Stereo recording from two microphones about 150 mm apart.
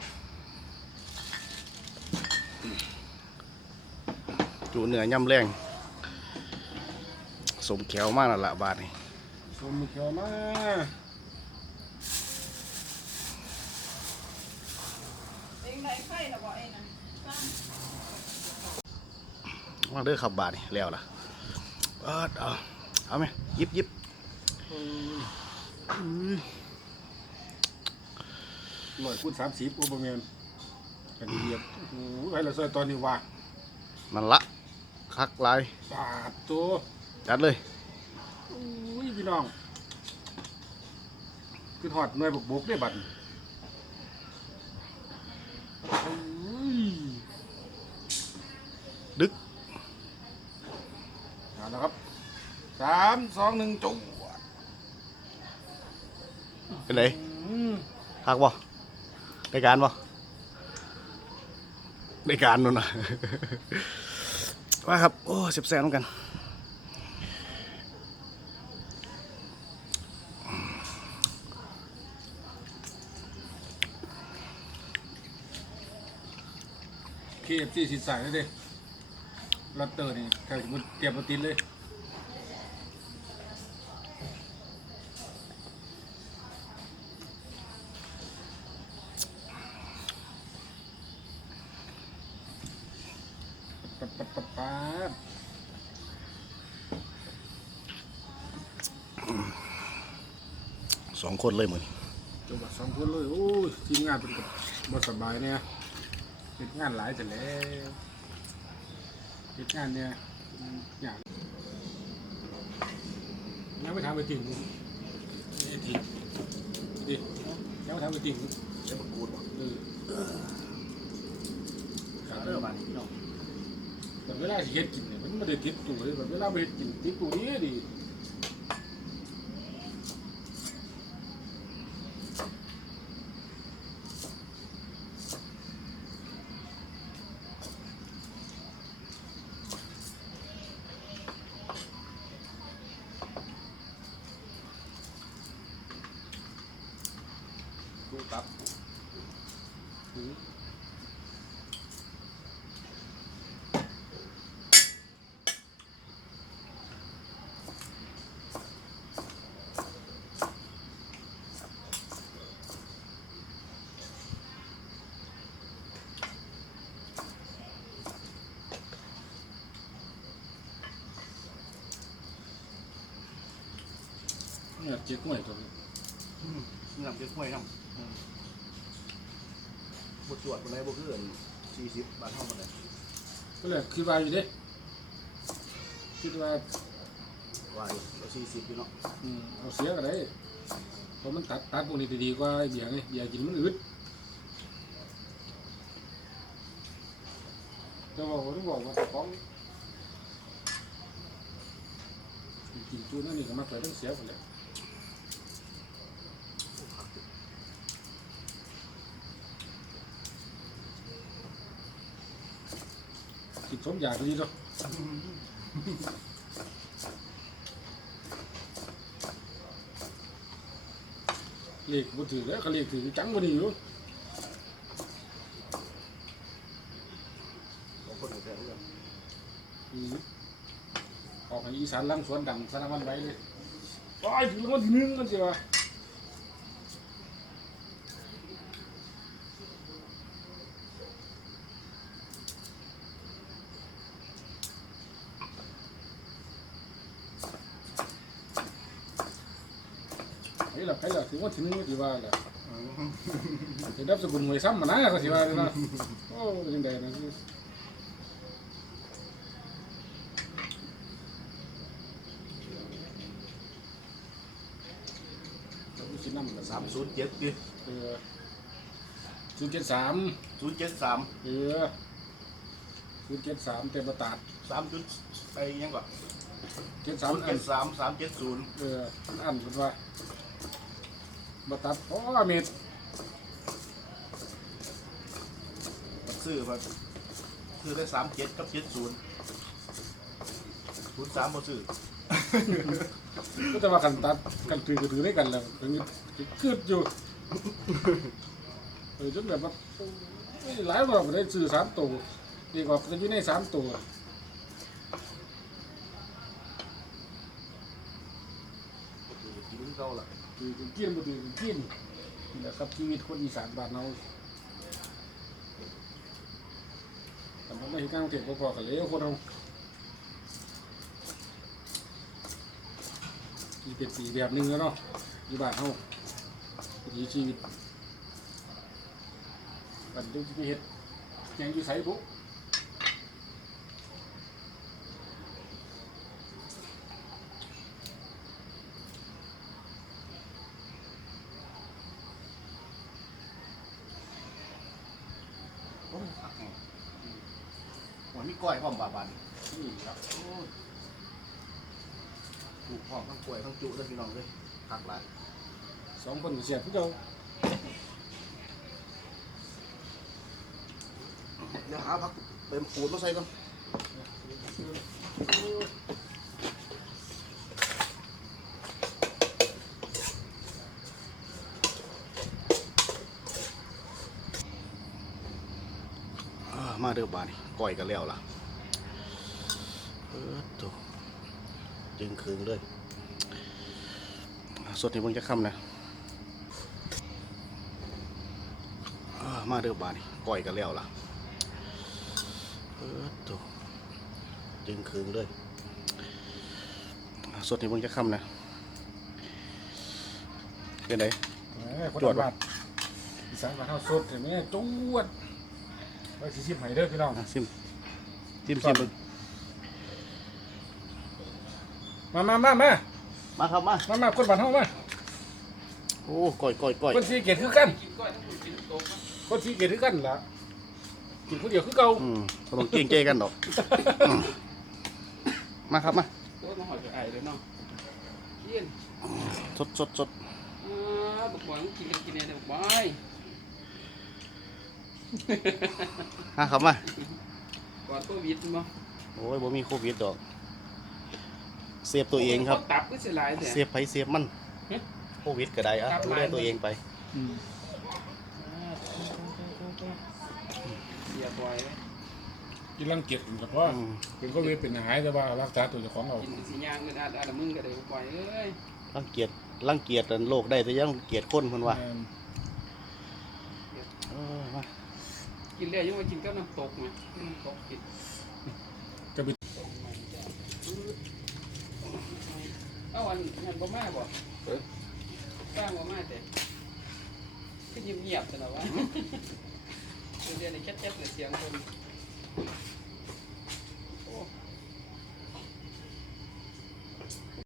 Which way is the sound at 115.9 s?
45° right (ahead or behind).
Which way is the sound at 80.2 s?
10° right (ahead or behind).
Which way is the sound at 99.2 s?
10° right (ahead or behind).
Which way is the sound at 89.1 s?
5° right (ahead or behind).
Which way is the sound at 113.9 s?
10° left (ahead or behind).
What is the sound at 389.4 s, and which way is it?
Speech, centre (ahead or behind).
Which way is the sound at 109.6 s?
Centre (ahead or behind).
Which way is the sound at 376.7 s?
Centre (ahead or behind).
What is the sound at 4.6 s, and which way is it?
Speech, centre (ahead or behind).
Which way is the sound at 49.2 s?
5° right (ahead or behind).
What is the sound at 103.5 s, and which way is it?
Speech, 15° left (ahead or behind).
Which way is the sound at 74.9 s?
10° right (ahead or behind).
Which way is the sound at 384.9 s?
Centre (ahead or behind).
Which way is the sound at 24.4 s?
5° right (ahead or behind).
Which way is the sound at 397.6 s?
Centre (ahead or behind).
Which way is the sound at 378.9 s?
Centre (ahead or behind).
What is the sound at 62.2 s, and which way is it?
A man's voice, 5° right (ahead or behind).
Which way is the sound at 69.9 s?
10° right (ahead or behind).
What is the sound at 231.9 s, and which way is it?
Speech, 25° left (ahead or behind).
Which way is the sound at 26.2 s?
Centre (ahead or behind).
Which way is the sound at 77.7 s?
5° left (ahead or behind).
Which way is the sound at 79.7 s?
10° left (ahead or behind).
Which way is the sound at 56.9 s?
Centre (ahead or behind).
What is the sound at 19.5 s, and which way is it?
Speech, centre (ahead or behind).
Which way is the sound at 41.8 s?
5° right (ahead or behind).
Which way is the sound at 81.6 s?
15° right (ahead or behind).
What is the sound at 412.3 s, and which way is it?
Speech, 15° left (ahead or behind).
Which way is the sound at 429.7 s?
10° right (ahead or behind).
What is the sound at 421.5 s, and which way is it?
Speech, centre (ahead or behind).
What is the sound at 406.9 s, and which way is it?
Speech, centre (ahead or behind).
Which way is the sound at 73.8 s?
5° right (ahead or behind).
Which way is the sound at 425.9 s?
10° right (ahead or behind).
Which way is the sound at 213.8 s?
35° left (ahead or behind).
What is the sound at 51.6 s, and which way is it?
Speech, 5° right (ahead or behind).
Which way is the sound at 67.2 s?
10° right (ahead or behind).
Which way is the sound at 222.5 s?
35° left (ahead or behind).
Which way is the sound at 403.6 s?
20° left (ahead or behind).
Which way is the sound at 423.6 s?
15° right (ahead or behind).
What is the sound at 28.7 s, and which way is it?
Speech, 5° right (ahead or behind).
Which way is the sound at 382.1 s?
Centre (ahead or behind).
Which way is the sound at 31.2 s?
5° right (ahead or behind).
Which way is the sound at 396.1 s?
5° right (ahead or behind).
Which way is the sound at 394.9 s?
Centre (ahead or behind).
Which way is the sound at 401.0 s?
Centre (ahead or behind).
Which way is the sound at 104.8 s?
20° left (ahead or behind).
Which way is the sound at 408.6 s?
Centre (ahead or behind).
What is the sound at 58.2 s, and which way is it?
Speech, 5° right (ahead or behind).